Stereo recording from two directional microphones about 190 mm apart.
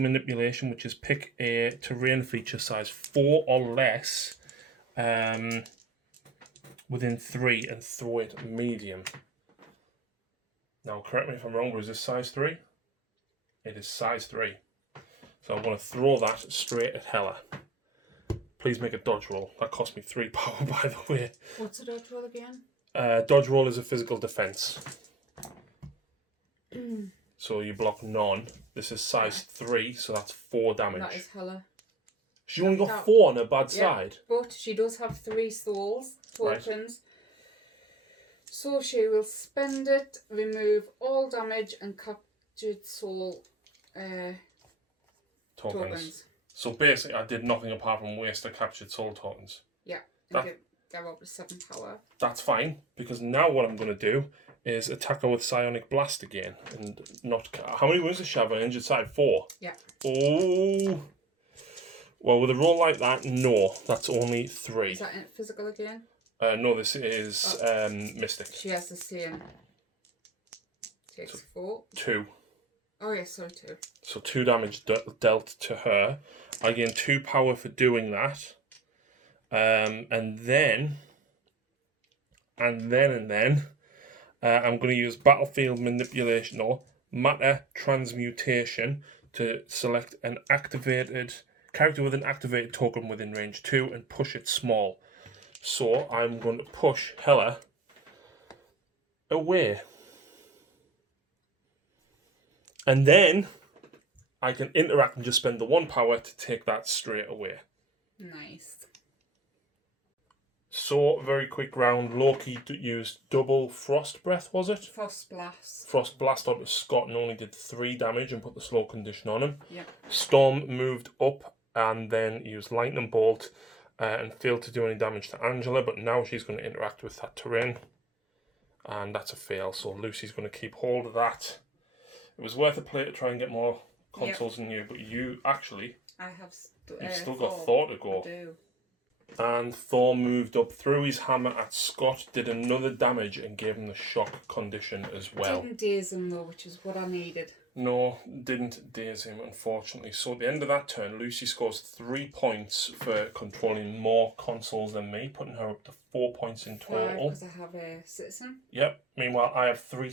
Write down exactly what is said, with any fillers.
manipulation, which is pick a terrain feature size four or less um, within three and throw it medium. Now, correct me if I'm wrong, but is this size three? It is size three. So I'm going to throw that straight at Hella. Please make a dodge roll. That cost me three power, by the way. What's a dodge roll again? Uh, dodge roll is a physical defense. So you block none. This is size three, so that's four damage. That is Hella. She only got that, four on her bad yeah, side. But she does have three souls, tokens. Right. So she will spend it, remove all damage and captured soul uh, tokens. tokens. So basically, I did nothing apart from waste the captured soul tokens. Yeah, and that, get up to seven power. That's fine, because now what I'm going to do is attack her with Psionic Blast again. And not... How many wounds does she have on injured side? Four? Yeah. Oh. Well, with a roll like that, no. That's only three. Is that physical again? Uh, no, this is oh. um, Mystic. She has the same. Takes so, four. Two. Oh, yes, sorry, two. So two damage de dealt to her. I gain two power for doing that. Um, and then... And then and then... Uh, I'm going to use Battlefield Manipulation or Matter Transmutation to select an activated character with an activated token within range two and push it small. So I'm going to push Hella away. And then I can interact and just spend the one power to take that straight away. Nice. So, very quick round. Loki used double Frost Breath, was it? Frost Blast. Frost Blast onto Scott and only did three damage and put the slow condition on him. Yep. Storm moved up and then used Lightning Bolt uh, and failed to do any damage to Angela, but now she's going to interact with that terrain. And that's a fail, so Lucy's going to keep hold of that. It was worth a play to try and get more consoles yep. than you, but you actually... I have st you've uh, still got Thor to go. I do. And Thor moved up, threw his hammer at Scott, did another damage and gave him the shock condition as well. Didn't daze him though, which is what I needed. No, didn't daze him, unfortunately. So at the end of that turn, Lucy scores three points for controlling more consoles than me, putting her up to four points in total. Because I have a citizen. Yep. Meanwhile, I have three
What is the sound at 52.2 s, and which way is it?
Speech, 30° right (ahead or behind).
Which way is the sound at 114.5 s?
30° left (ahead or behind).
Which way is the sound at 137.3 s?
35° left (ahead or behind).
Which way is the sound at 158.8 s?
35° right (ahead or behind).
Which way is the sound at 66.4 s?
40° right (ahead or behind).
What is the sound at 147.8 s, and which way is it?
Speech, 30° right (ahead or behind).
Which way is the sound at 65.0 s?
25° left (ahead or behind).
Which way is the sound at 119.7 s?
5° left (ahead or behind).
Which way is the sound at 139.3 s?
20° right (ahead or behind).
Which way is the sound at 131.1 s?
25° left (ahead or behind).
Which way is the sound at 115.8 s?
30° left (ahead or behind).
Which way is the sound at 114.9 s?
10° left (ahead or behind).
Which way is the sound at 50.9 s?
20° left (ahead or behind).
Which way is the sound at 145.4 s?
25° right (ahead or behind).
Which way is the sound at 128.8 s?
Centre (ahead or behind).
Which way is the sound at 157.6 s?
30° left (ahead or behind).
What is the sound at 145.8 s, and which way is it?
Speech, 30° left (ahead or behind).